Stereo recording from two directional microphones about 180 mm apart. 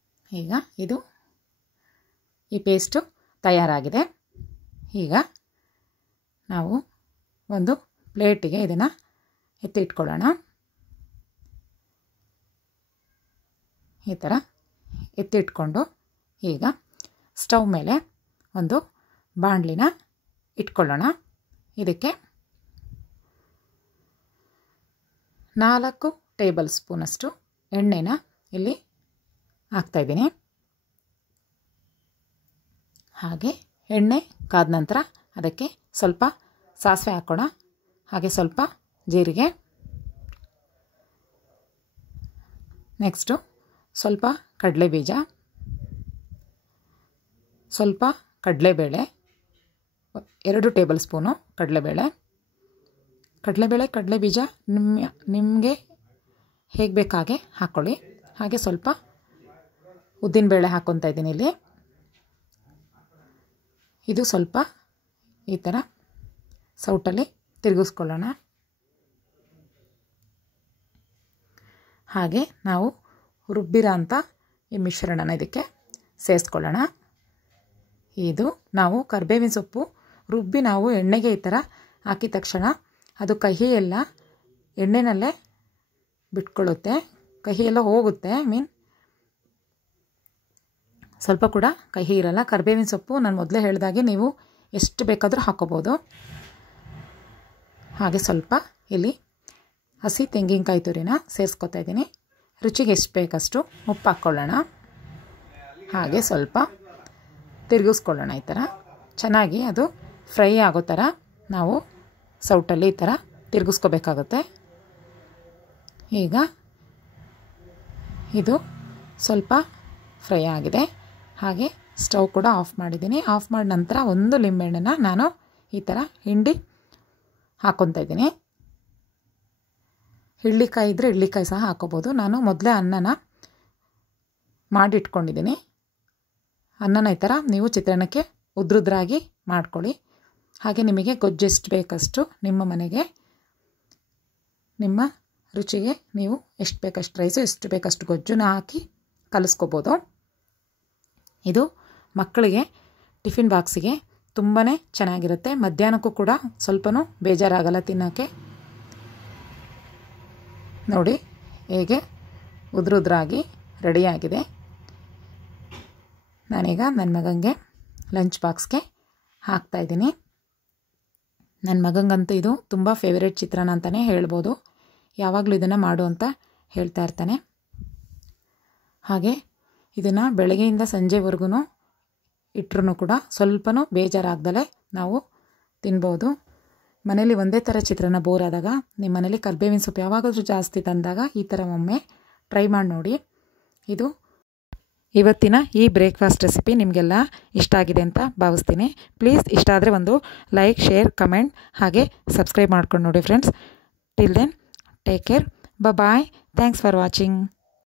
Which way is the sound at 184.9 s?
30° left (ahead or behind).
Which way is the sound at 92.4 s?
20° left (ahead or behind).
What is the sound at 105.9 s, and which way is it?
A woman's voice, 25° left (ahead or behind).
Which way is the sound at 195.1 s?
45° left (ahead or behind).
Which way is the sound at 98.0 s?
20° left (ahead or behind).